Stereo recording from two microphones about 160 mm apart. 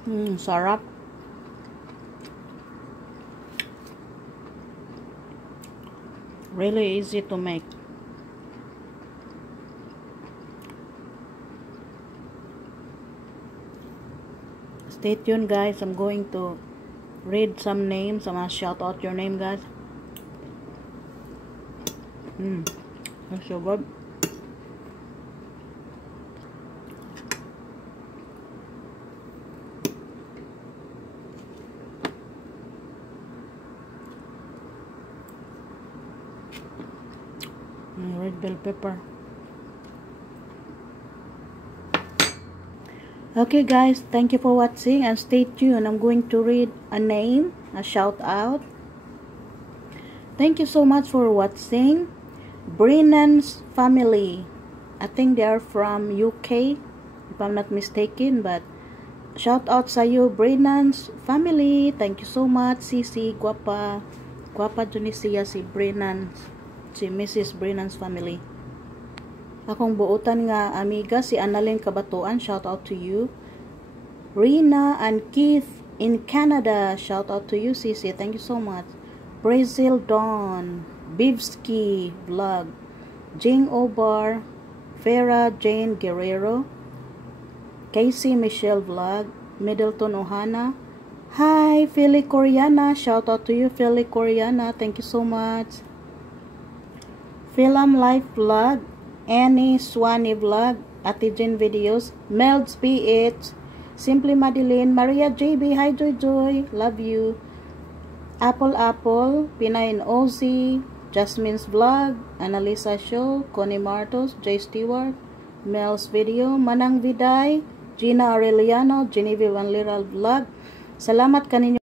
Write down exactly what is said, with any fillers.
Hmm, sarap. Really easy to make. Stay tuned, guys. I'm going to read some names. I'm gonna shout out your name, guys. Mmm, that's so good. Red bell pepper. Okay, guys, thank you for watching and stay tuned. I'm going to read a name, a shout out. Thank you so much for watching. Brennan's family. I think they are from U K, if I'm not mistaken, but shout out sa you, Brennan's family. Thank you so much. Sisi, guapa. Guapa dun siya si Brennan's. Si Missus Brennan's family. Akong buotan nga amiga si Annalyn Kabatuan, shout out to you. Rina and Keith in Canada, shout out to you, Sisi. Thank you so much. Brazil Dawn, Bivsky Vlog, Jing Obar, Farah Jane Guerrero, Casey Michelle Vlog, Middleton Ohana. Hi, Philly Coriana, shout out to you, Philly Coriana. Thank you so much. Film Life Vlog, Annie Swanee Vlog, Ate Jen Videos, Melds P H, Simply Madeline, Maria J B, hi Joy Joy, love you. Apple Apple, Pinay and Ozzy, Jasmine's Vlog, Annalisa Show, Connie Martos, Jay Stewart, Mel's Video, Manang Viday, Gina Aureliano, Genevieve Van Liral Vlog. Salamat kaninyo.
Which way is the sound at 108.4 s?
20° right (ahead or behind).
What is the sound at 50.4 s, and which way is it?
A woman's voice, 15° right (ahead or behind).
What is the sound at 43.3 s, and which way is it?
A woman's voice, 10° right (ahead or behind).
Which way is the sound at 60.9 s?
20° right (ahead or behind).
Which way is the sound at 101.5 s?
15° right (ahead or behind).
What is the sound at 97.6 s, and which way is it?
Speech, 15° right (ahead or behind).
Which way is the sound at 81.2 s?
20° right (ahead or behind).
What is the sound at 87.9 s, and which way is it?
Speech, 20° right (ahead or behind).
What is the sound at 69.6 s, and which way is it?
Speech, 15° right (ahead or behind).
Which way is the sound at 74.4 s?
20° right (ahead or behind).